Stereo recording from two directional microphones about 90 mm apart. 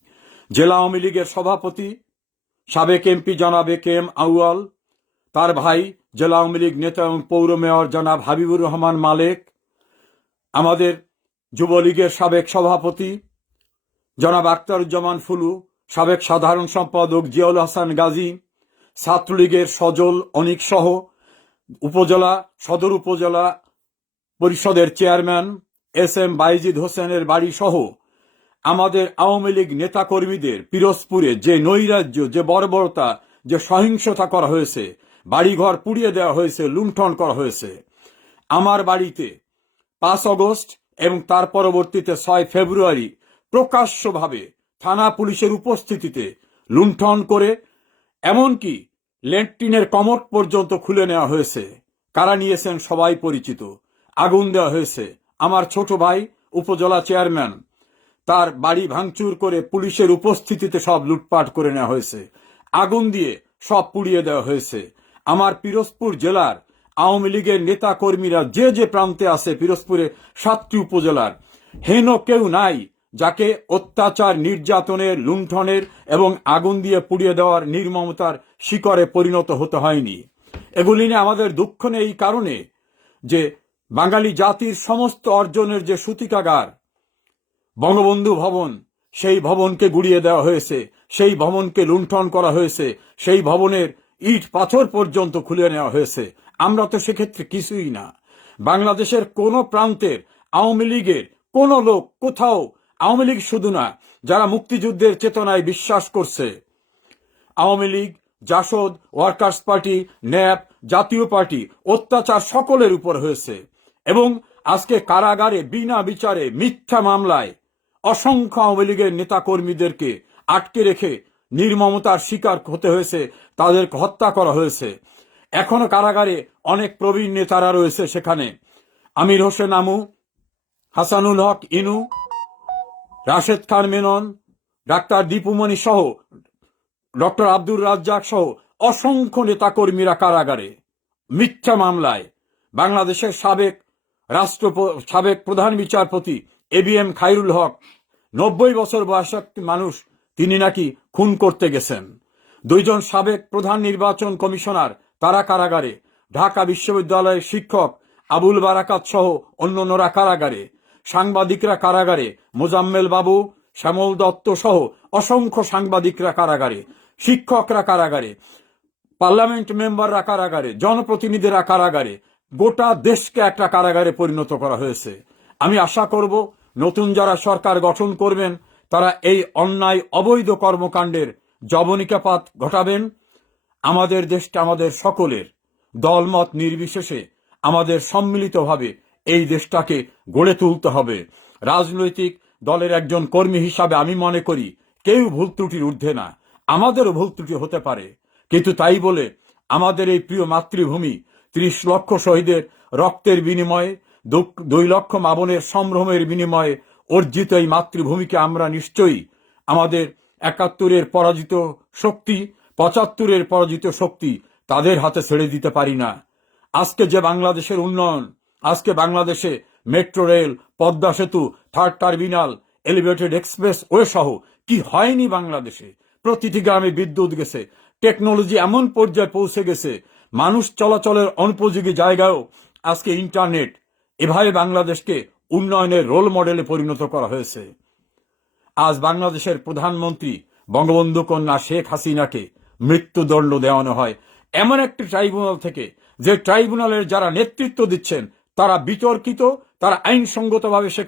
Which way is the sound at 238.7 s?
20° left (ahead or behind).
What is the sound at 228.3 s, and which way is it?
Speech, 25° left (ahead or behind).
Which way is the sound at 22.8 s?
25° left (ahead or behind).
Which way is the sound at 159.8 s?
25° left (ahead or behind).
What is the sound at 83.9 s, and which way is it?
A man's voice, 25° left (ahead or behind).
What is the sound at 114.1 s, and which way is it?
A man's voice, 20° left (ahead or behind).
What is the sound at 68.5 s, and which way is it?
A man's voice, 25° left (ahead or behind).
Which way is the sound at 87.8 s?
25° left (ahead or behind).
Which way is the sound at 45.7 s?
25° left (ahead or behind).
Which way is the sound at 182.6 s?
20° left (ahead or behind).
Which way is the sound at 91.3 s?
30° left (ahead or behind).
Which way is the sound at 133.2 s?
25° left (ahead or behind).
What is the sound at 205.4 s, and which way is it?
A man's voice, 25° left (ahead or behind).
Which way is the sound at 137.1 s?
20° left (ahead or behind).